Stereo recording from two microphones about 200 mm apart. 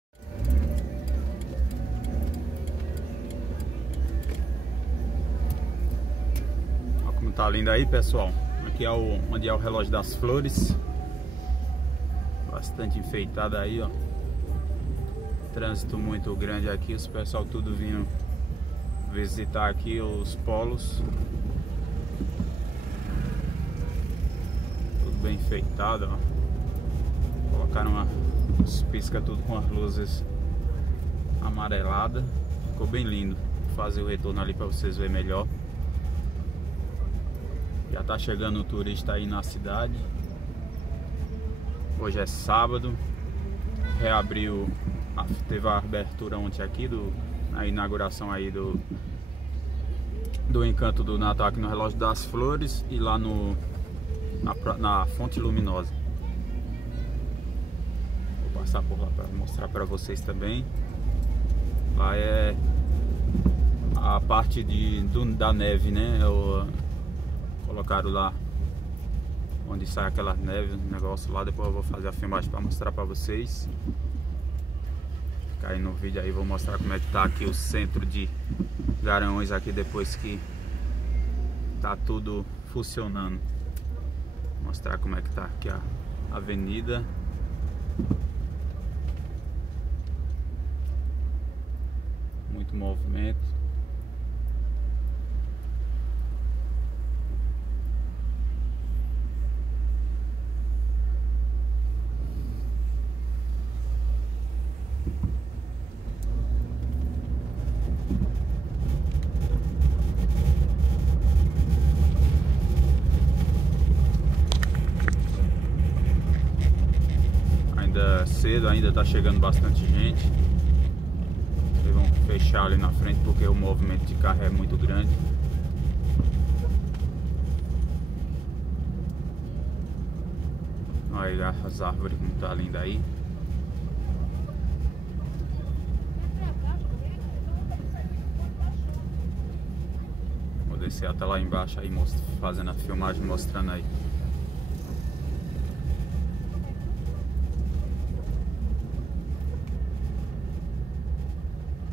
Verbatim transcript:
Olha como tá lindo aí, pessoal. Aqui é o, onde é o relógio das flores. Bastante enfeitado aí, ó. Trânsito muito grande aqui, os pessoal tudo vindo visitar aqui os polos. Tudo bem enfeitado, ó. Colocaram uma, os pisca tudo com as luzes amareladas. Ficou bem lindo. Vou fazer o retorno ali para vocês verem melhor. Já tá chegando o turista aí na cidade. Hoje é sábado. Reabriu, teve a abertura ontem aqui, do, a inauguração aí do, do Encanto do Natal aqui no Relógio das Flores e lá no, na, na Fonte Luminosa. Vou passar por lá para mostrar para vocês também. Lá é a parte de, do, da neve, né? Eu, colocaram lá onde sai aquela neve, o negócio lá. Depois eu vou fazer a filmagem para mostrar para vocês. Fica aí no vídeo aí, vou mostrar como é que tá aqui o centro de Garanhuns aqui depois que tá tudo funcionando. Vou mostrar como é que tá aqui a avenida. Muito movimento. Cedo ainda, tá chegando bastante gente. Eles vão fechar ali na frente porque o movimento de carro é muito grande. Olha as árvores como tá linda aí. Vou descer até lá embaixo aí, fazendo a filmagem, mostrando aí.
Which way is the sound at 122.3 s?
25° left (ahead or behind).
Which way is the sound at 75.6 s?
15° left (ahead or behind).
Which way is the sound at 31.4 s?
30° left (ahead or behind).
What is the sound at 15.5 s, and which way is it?
Speech, 20° left (ahead or behind).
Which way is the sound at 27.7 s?
20° left (ahead or behind).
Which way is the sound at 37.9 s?
25° left (ahead or behind).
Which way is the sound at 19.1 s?
20° left (ahead or behind).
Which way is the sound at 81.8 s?
20° left (ahead or behind).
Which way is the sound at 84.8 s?
15° left (ahead or behind).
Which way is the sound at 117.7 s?
20° left (ahead or behind).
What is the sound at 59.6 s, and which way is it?
Speech, 20° left (ahead or behind).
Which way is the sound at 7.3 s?
15° left (ahead or behind).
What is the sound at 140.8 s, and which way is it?
Speech, 20° left (ahead or behind).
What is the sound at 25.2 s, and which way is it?
Speech, 20° left (ahead or behind).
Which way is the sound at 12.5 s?
20° left (ahead or behind).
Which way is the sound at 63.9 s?
20° left (ahead or behind).